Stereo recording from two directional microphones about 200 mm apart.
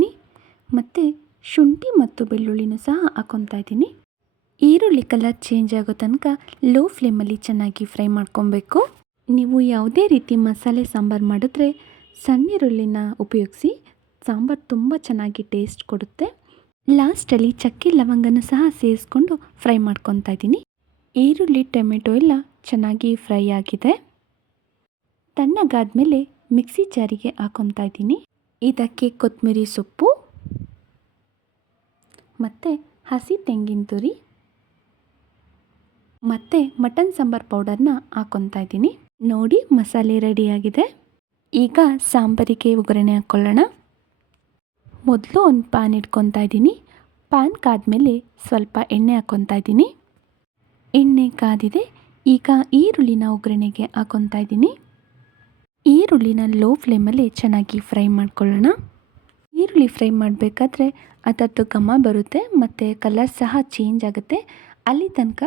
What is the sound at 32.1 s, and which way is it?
A woman's voice, 25° right (ahead or behind).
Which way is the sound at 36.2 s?
35° right (ahead or behind).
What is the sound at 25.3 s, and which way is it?
A woman's voice, 40° right (ahead or behind).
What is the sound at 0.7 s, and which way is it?
Speech, 40° right (ahead or behind).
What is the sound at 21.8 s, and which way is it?
Speech, 45° right (ahead or behind).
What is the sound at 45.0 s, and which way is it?
Speech, 45° right (ahead or behind).